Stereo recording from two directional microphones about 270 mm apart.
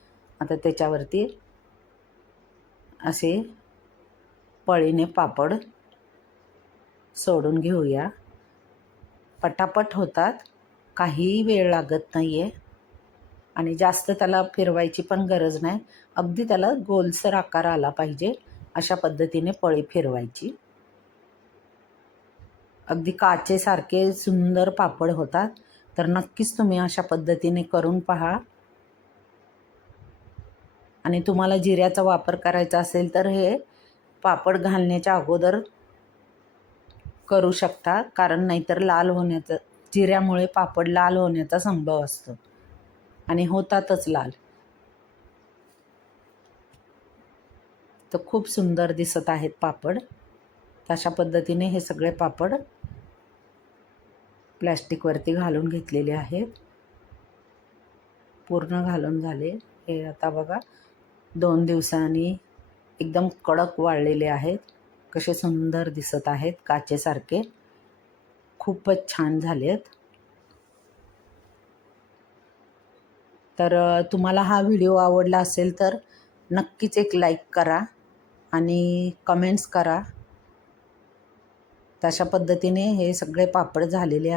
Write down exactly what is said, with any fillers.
आता त्याच्यावरती असे पळीने पापड सोडून घेऊया. पटापट होतात, काहीही वेळ लागत नाही आहे आणि जास्त त्याला फिरवायची पण गरज नाही. अगदी त्याला गोलसर आकार आला पाहिजे अशा पद्धतीने पळी फिरवायची. अगदी काचेसारखे सुंदर पापड होतात. तर नक्कीच तुम्ही अशा पद्धतीने करून पहा. आणि तुम्हाला जिऱ्याचा वापर करायचा असेल तर हे पापड घालण्याच्या अगोदर करू शकता, कारण नाहीतर लाल होण्याचं, जिऱ्यामुळे पापड लाल होण्याचा संभव असतो आणि होतातच लाल. तर खूप सुंदर दिसत आहेत पापड. अशा पद्धतीने हे सगळे पापड प्लॅस्टिकवरती घालून घेतलेले आहेत. पूर्ण घालून झाले. हे आता बघा दोन दिवसांनी एकदम कडक वाळलेले आहेत. कसे सुंदर दिसत आहेत, काचेसारखे. खूपच छान झालेत. तर तुम्हाला हा व्हिडिओ आवडला असेल तर नक्कीच एक लाईक करा आणि कमेंट्स करा. तशा पद्धतीने हे सगळे पापड झालेले आहेत.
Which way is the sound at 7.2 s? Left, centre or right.
Centre.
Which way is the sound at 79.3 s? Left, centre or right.
Centre.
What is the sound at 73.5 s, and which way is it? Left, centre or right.
Speech, centre.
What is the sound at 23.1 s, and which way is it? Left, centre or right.
Speech, centre.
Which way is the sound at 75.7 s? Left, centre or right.
Centre.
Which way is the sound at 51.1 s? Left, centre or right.
Centre.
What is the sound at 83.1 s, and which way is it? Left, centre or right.
Speech, centre.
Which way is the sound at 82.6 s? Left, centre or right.
Left.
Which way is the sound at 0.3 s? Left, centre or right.
Centre.